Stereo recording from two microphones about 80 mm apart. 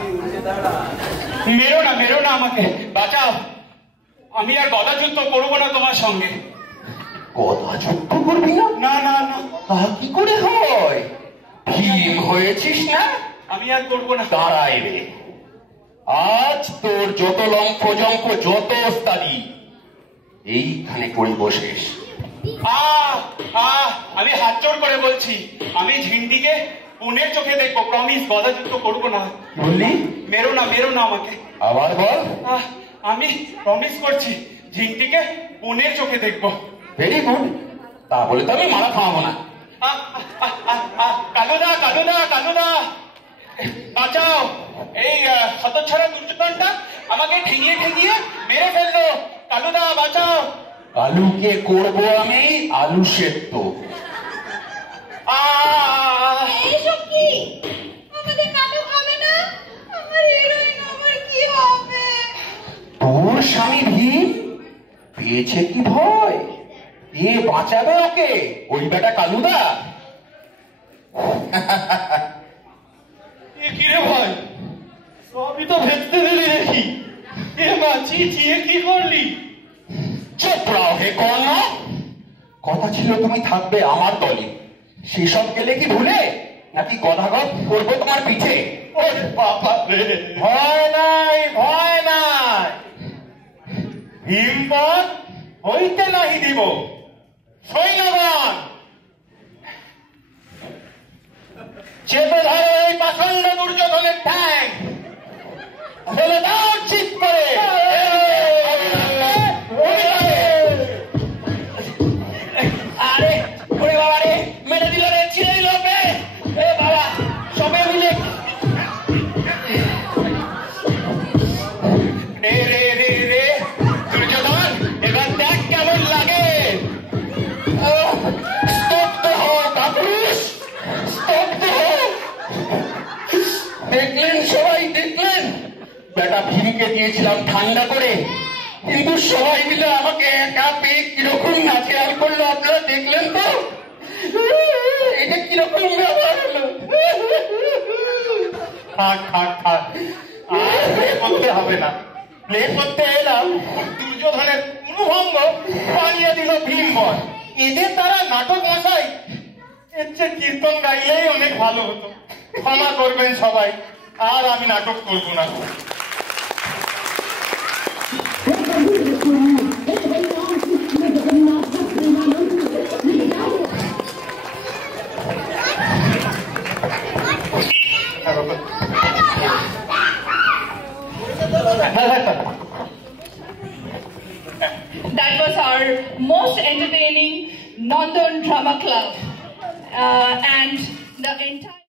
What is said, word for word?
মেরো না, মেরো না আমাকে, বাঁচাও। আমি আর গদা যুদ্ধ করবো না তোমার সঙ্গে। গদা যুদ্ধ করবি না? না না না। তা কি করে হয়? ভীম হয়েছিস না? আমি আর করবো না। দাঁড়াই রে, আজ তোর যত লম্ফ জম্ফ যত ওস্তাদি এইখানে করে বসিস। আহ আহ আমি হাত জোর করে বলছি, আমি ঝিন্ডিকে পুনের চোখে দেখবো, প্রমিস। গদা যুদ্ধ করবো না। বললি? মেরো না, মেরো না আমাকে। আবার বল। আমি প্রমিস করছি ঝিন্ডিকে পুনের চোখে দেখবো। Very good. তা বলে তো আমি মারা থামাবো না। কালুদা, কালুদা, কালুদা, বাঁচাও। এই হতচ্ছাড়া দুর্যোধনটা আমাকে ঠেঙিয়ে ঠেঙিয়ে মেরে ফেললো। কালুদা বাঁচাও। কালুকে করবো আমি আলু সেদ্ধ। এইসব কি? আমাদের নাটক হবে না? আমার হিরোইন আমার কি হবে? তোর স্বামী ভীম পেয়েছে কি ভয়? এ বাঁচাবে ওকে, ওই বেটা কালুদা। কি রে ভাই, সবই তো ভেস্তে দিলি দেখি। এ বাঁচি চিয়ে কি করলি? চুপ রাও হে কর্ণ। কথা ছিল তুমি থাকবে আমার দলে, সেসব গেলে কি ভুলে? নাকি গদাগদ করবো তোমার পিঠে? ভয় নাই, ভয় নাই। ভীমপদ হইতে নাহি দিব। সৈন্যগণ চেপে ধরে এই পাষণ্ড দুর্যোধনের ঠ্যাং, ফেলে দাও চিৎ করে। আরে ওরে বাবা রে, মেরে দিল রে, ছিঁড়ে দিল রে। এ বাবা, সবে মিলে রে রে রে রে। দুর্যোধন এবার দেখ কেমন লাগে। স্তব্ধ হও কাপুরুষ, স্তব্ধ হও। দেখলেন সবাই, দেখলেন? বেটা ভীমকে দিয়েছিলাম ঠান্ডা করে, কিন্তু সবাই মিলে আমাকে একা পেয়ে কিরকম নাচেয়াল করলো আপনারা দেখলেন তো? এটা কিরকম ব্যাপার হলো? থাক থাক থাক, আর প্লে করতে হবে না। প্লে করতে এলাম, দুর্যোধনের অনুভঙ্গ বানিয়ে দিল ভীমবর। এদের তারা নাটক মশাই, এর চেয়ে কীর্তন গাইলেই অনেক ভালো হতো। ক্ষমা করবেন সবাই, আর আমি নাটক করবো না। That was our most entertaining Nandon Drama Club, uh, and the entire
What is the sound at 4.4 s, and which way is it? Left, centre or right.
A man's voice, left.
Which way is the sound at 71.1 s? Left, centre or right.
Right.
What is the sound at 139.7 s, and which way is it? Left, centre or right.
Speech, left.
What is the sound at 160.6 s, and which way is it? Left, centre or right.
A man's voice, right.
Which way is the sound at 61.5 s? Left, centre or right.
Left.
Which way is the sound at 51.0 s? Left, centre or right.
Left.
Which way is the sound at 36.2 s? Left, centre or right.
Left.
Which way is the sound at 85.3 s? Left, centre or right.
Left.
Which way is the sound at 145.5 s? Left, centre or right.
Left.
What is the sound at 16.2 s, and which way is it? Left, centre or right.
A man's voice, left.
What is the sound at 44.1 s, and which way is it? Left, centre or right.
A man's voice, left.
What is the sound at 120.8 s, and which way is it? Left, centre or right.
Music, left.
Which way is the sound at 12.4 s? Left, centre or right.
Left.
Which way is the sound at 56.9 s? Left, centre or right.
Left.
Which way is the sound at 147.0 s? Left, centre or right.
Left.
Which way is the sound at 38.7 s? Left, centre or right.
Left.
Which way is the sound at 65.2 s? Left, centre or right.
Left.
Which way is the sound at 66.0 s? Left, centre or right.
Left.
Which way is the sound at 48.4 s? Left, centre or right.
Left.